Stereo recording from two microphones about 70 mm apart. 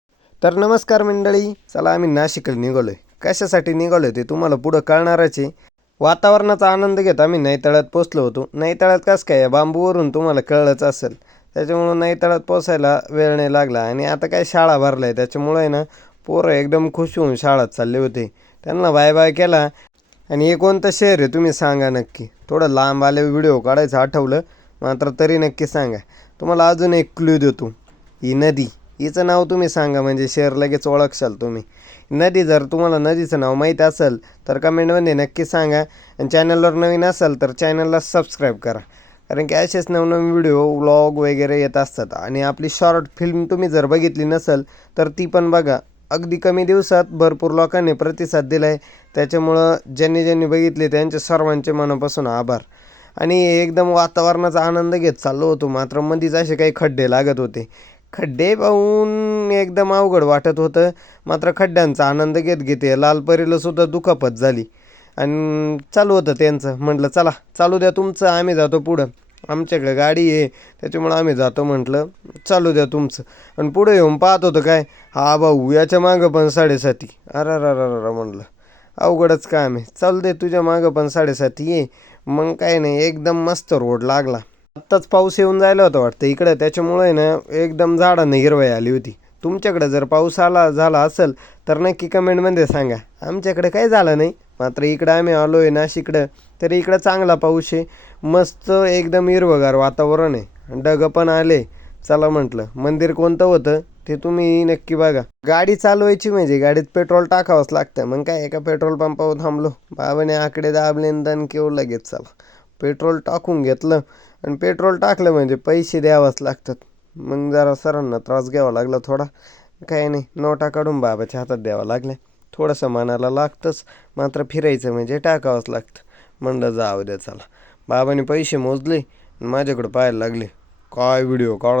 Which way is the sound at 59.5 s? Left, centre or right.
Left.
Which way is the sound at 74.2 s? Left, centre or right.
Left.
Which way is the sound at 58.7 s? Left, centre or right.
Left.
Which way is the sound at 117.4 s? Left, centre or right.
Left.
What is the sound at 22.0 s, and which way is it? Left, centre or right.
Speech, left.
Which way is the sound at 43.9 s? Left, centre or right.
Left.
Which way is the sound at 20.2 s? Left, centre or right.
Left.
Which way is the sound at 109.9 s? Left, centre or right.
Left.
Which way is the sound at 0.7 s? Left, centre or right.
Left.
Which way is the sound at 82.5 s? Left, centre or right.
Left.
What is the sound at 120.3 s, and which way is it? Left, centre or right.
Speech, left.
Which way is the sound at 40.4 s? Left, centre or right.
Left.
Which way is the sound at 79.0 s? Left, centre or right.
Left.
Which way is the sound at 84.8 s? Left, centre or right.
Left.